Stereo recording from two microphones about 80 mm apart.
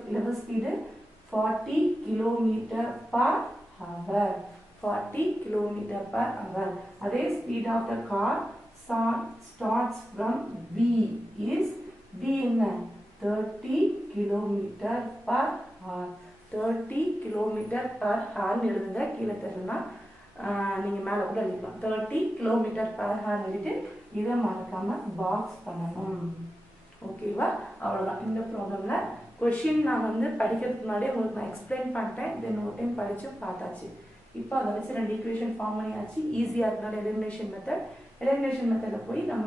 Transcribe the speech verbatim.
level speed forty kilometers per hour. forty kilometers per hour. The speed of the car starts from V is V in thirty kilometers per hour. thirty kilometers per hour எழுதுங்க கீழே தெரியலனா நீங்க மேல கூட எழுதலாம். thirty kilometers per hour எழுதிட்டு இத மறக்காம பாக்ஸ் பண்ணனும். ஓகேவா? அவ்வளவுதான் இந்த ப்ராப்ளம்ல क्वेश्चन நான் வந்து படிக்கிறதுக்கு முன்னாடி உங்களுக்கு நான் எக்ஸ்பிளைன் பண்ணிட்டேன். தென் ஒரு டைம் படிச்சு பார்த்தாச்சு. இப்போ அத வச்சு ரெண்டு ஈக்குவேஷன் ஃபார்ம் பண்ணியாச்சு. ஈஸியா இருக்கனால எலிமினேஷன் மெத்தட் எலிமினேஷன் மெத்தட்ல போய் நம்ம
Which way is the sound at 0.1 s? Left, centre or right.
Centre.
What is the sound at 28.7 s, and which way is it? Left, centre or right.
A woman's voice, centre.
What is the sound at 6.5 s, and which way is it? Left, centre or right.
A woman's voice, centre.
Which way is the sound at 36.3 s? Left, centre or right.
Centre.